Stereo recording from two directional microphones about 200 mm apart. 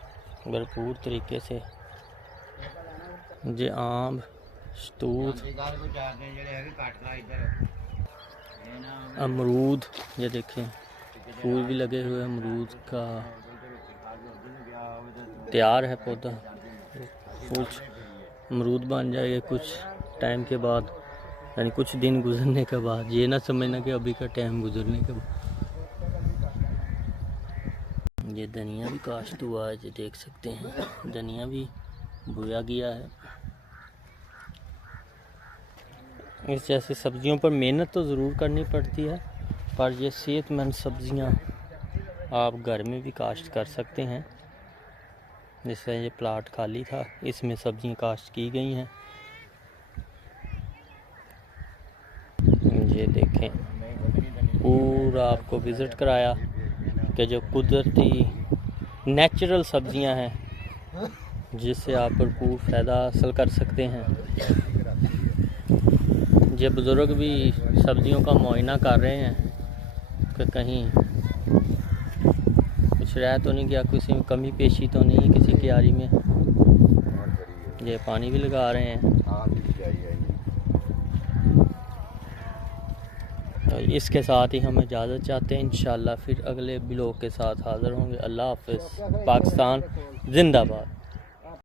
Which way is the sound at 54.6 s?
5° right (ahead or behind).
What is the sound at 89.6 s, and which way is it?
Speech, centre (ahead or behind).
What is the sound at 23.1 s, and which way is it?
Speech, centre (ahead or behind).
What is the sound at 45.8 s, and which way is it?
Speech, centre (ahead or behind).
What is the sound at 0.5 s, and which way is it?
A man's voice, centre (ahead or behind).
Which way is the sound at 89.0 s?
25° left (ahead or behind).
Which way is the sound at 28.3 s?
Centre (ahead or behind).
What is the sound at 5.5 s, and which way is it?
Speech, 30° right (ahead or behind).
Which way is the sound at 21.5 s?
10° right (ahead or behind).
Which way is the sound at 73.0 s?
Centre (ahead or behind).